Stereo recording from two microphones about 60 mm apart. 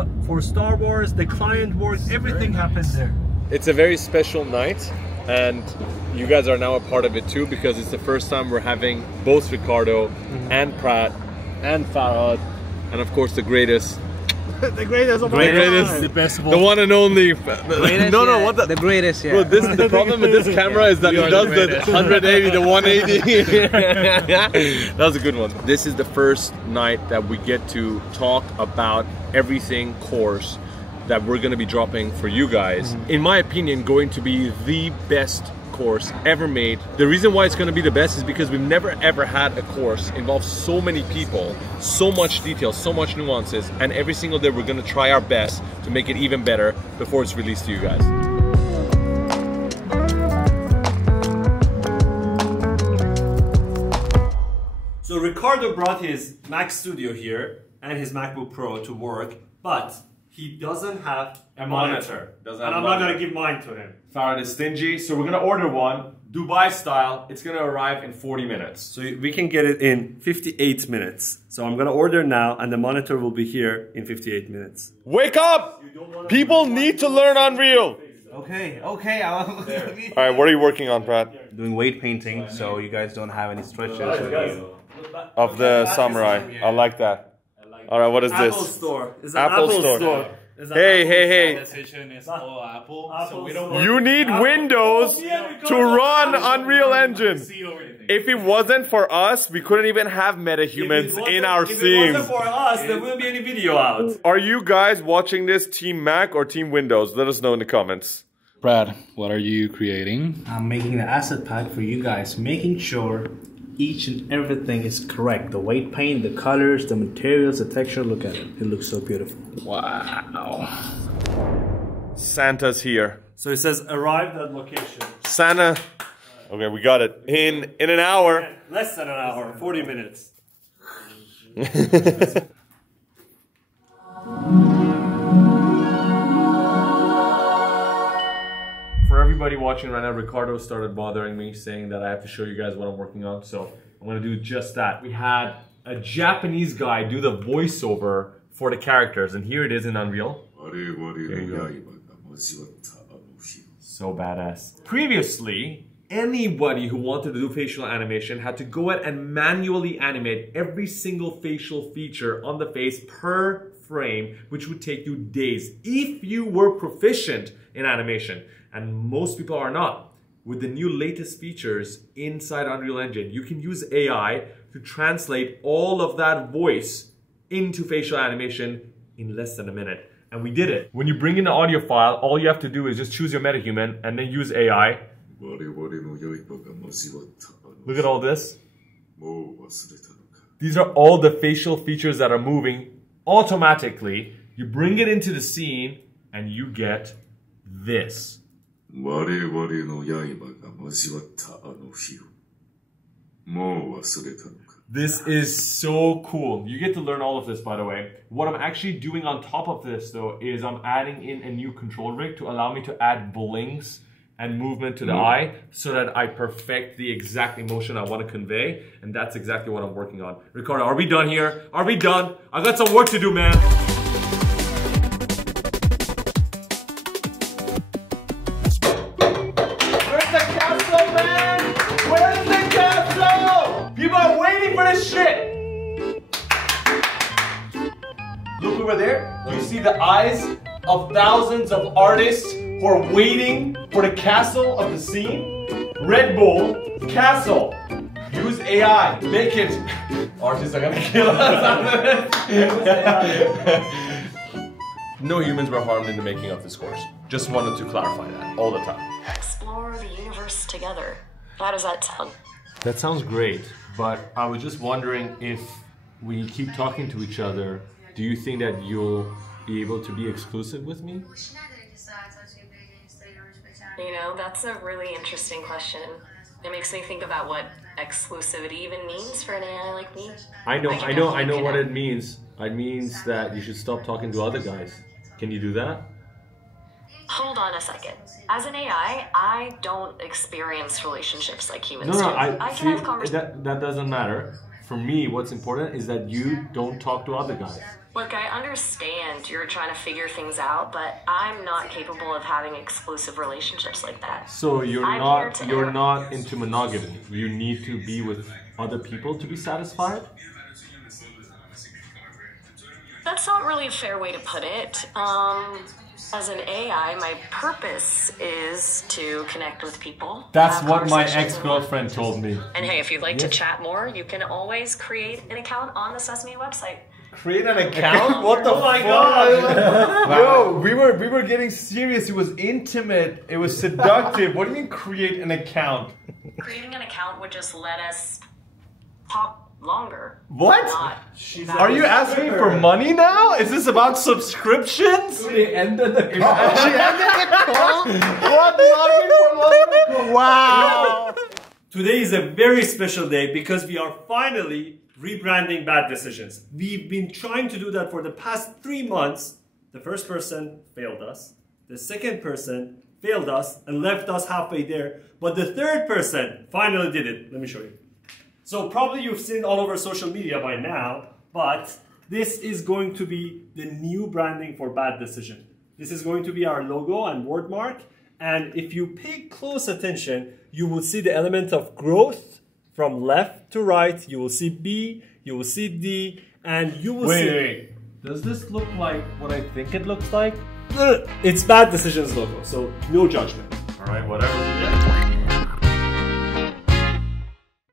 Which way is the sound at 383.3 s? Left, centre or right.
Left.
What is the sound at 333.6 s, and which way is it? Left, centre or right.
Speech, left.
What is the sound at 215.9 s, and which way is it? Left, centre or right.
Speech, right.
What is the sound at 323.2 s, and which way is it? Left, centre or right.
Speech, centre.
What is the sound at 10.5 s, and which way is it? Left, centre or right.
Speech, right.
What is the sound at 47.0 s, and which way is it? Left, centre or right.
Speech, centre.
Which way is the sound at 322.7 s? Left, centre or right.
Centre.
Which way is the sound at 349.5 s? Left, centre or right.
Right.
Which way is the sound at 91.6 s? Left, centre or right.
Right.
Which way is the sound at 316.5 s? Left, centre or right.
Centre.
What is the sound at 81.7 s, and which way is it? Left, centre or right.
A man's voice, left.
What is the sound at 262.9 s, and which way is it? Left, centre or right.
Speech, left.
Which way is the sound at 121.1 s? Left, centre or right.
Centre.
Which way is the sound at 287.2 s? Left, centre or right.
Centre.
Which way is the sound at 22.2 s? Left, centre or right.
Centre.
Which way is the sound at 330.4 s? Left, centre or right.
Left.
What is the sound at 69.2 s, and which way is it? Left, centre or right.
A man's voice, right.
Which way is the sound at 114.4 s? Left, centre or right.
Left.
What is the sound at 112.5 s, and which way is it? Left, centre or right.
A man's voice, centre.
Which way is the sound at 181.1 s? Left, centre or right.
Left.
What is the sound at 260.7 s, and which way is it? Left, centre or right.
Speech, centre.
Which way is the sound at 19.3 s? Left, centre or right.
Centre.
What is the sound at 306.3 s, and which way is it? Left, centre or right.
Speech, centre.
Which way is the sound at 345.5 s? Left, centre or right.
Right.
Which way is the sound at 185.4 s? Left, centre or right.
Centre.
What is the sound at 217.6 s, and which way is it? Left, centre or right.
Speech, centre.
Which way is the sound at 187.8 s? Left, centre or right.
Right.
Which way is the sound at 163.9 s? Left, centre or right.
Centre.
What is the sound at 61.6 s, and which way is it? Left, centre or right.
A man's voice, centre.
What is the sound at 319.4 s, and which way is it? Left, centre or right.
Speech, centre.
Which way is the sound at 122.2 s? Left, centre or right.
Centre.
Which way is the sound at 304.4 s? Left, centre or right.
Centre.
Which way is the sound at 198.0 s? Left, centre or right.
Right.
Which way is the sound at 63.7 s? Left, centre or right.
Centre.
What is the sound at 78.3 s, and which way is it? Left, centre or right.
A man's voice, centre.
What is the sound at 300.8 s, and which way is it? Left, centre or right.
Speech, centre.